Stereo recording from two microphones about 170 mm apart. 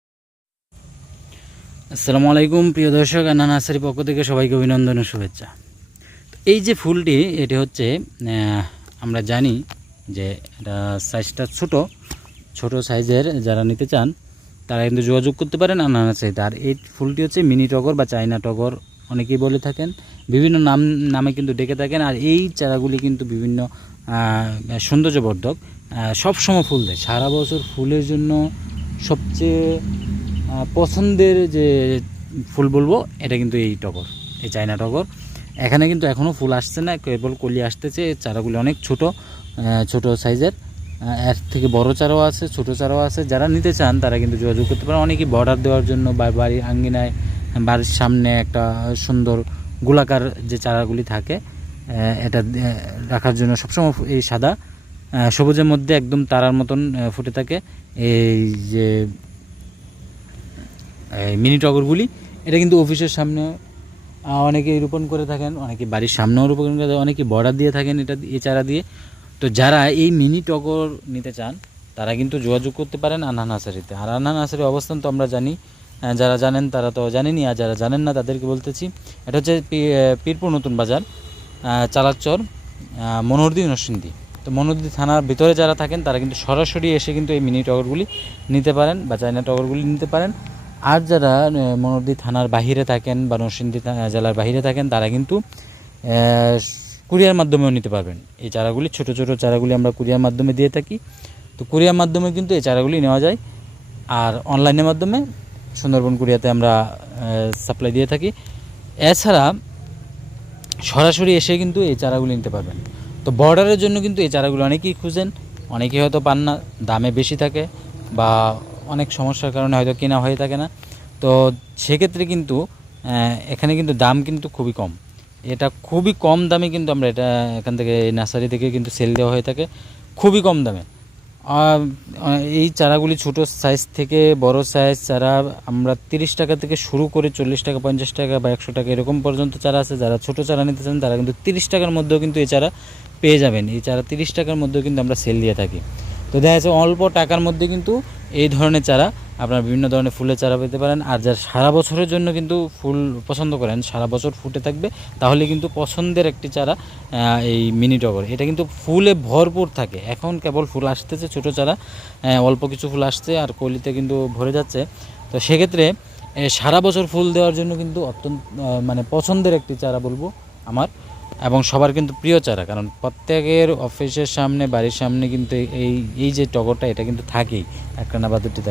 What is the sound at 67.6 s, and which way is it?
Speech, 10° right (ahead or behind).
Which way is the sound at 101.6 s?
10° left (ahead or behind).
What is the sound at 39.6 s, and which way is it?
Speech, 20° right (ahead or behind).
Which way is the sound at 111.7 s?
10° left (ahead or behind).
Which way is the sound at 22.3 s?
15° right (ahead or behind).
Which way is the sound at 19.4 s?
25° right (ahead or behind).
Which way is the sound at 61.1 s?
15° right (ahead or behind).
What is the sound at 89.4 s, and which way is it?
Speech, 10° right (ahead or behind).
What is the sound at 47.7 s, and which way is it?
A man's voice, 20° right (ahead or behind).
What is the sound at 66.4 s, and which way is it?
Speech, 30° right (ahead or behind).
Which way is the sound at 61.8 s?
15° left (ahead or behind).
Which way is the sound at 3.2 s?
5° right (ahead or behind).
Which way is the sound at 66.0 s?
15° right (ahead or behind).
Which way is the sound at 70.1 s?
25° right (ahead or behind).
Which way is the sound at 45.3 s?
5° left (ahead or behind).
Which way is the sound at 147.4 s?
25° right (ahead or behind).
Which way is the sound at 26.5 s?
15° left (ahead or behind).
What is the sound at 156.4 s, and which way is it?
Speech, 5° right (ahead or behind).